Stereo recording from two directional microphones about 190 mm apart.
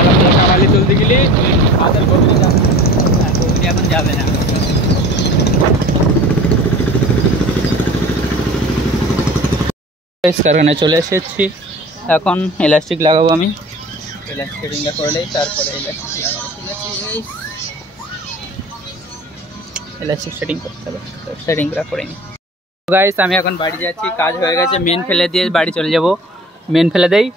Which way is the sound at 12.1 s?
5° left (ahead or behind).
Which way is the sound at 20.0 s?
20° right (ahead or behind).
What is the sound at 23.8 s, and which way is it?
Speech, 15° left (ahead or behind).